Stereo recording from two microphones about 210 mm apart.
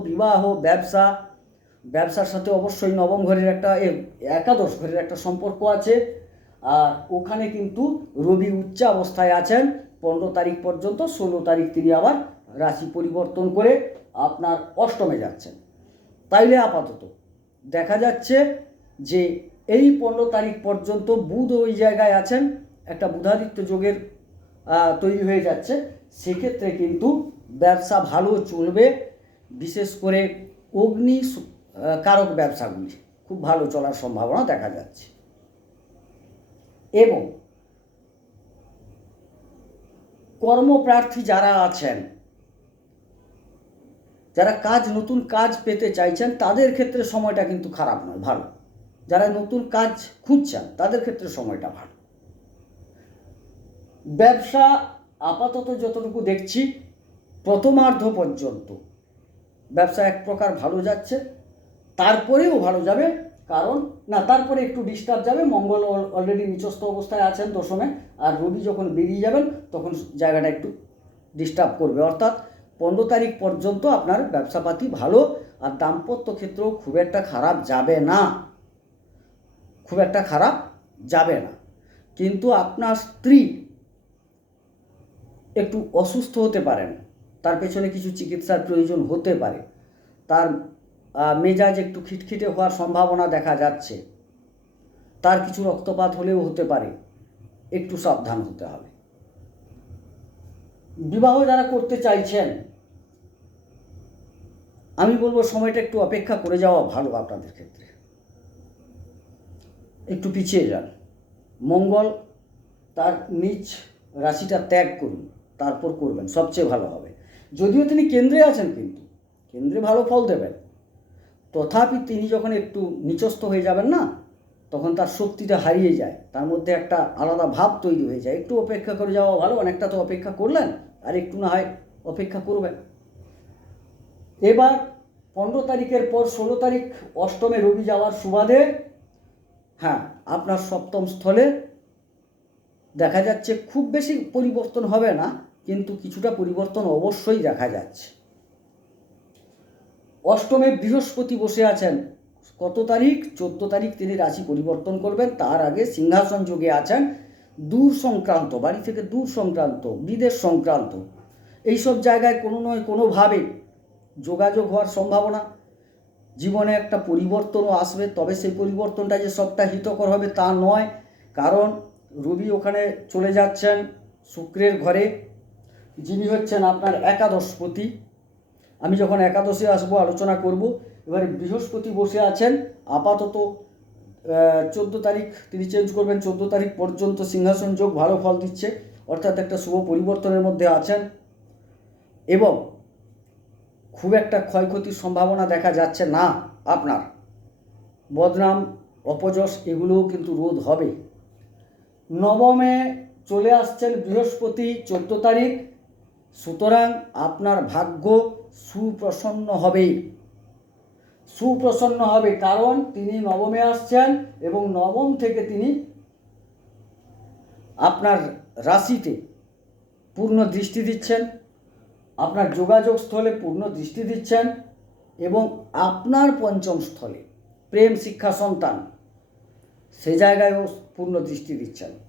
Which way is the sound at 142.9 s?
15° left (ahead or behind).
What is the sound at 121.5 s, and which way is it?
Speech, 15° left (ahead or behind).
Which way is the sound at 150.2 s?
15° left (ahead or behind).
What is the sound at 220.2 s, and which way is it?
Speech, 15° left (ahead or behind).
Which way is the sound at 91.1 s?
15° left (ahead or behind).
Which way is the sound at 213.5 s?
15° left (ahead or behind).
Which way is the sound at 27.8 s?
15° left (ahead or behind).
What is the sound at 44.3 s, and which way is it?
Speech, 15° left (ahead or behind).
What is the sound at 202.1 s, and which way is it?
Speech, 15° left (ahead or behind).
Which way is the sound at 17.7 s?
15° left (ahead or behind).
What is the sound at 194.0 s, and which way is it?
Speech, 15° left (ahead or behind).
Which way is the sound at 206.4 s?
20° left (ahead or behind).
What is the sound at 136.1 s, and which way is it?
Speech, 15° left (ahead or behind).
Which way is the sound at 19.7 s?
10° left (ahead or behind).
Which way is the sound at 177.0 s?
15° left (ahead or behind).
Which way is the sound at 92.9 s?
15° left (ahead or behind).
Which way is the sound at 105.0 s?
15° left (ahead or behind).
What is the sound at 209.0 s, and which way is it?
Speech, 15° left (ahead or behind).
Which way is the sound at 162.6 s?
15° left (ahead or behind).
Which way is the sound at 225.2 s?
15° left (ahead or behind).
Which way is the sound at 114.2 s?
15° left (ahead or behind).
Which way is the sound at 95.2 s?
15° left (ahead or behind).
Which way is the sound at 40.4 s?
15° left (ahead or behind).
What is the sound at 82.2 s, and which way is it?
Speech, 15° left (ahead or behind).